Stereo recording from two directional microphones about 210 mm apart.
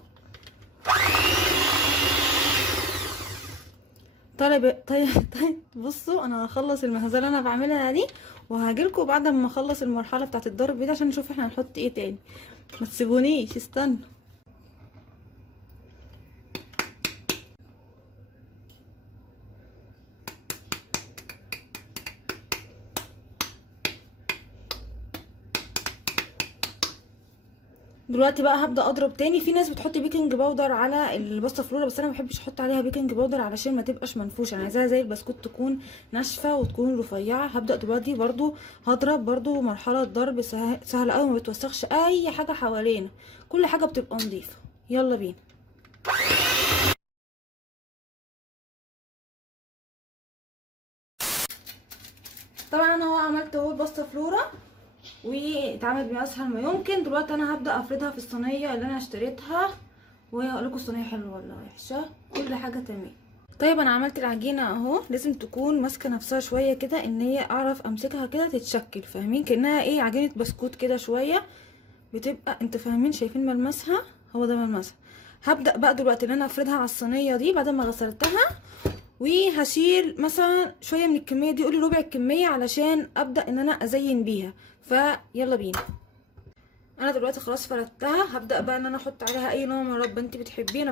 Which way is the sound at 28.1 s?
25° left (ahead or behind).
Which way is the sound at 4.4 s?
30° left (ahead or behind).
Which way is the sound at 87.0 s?
40° left (ahead or behind).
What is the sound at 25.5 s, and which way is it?
Finger snapping, 10° left (ahead or behind).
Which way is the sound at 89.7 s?
50° left (ahead or behind).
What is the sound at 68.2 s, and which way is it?
Speech, 25° left (ahead or behind).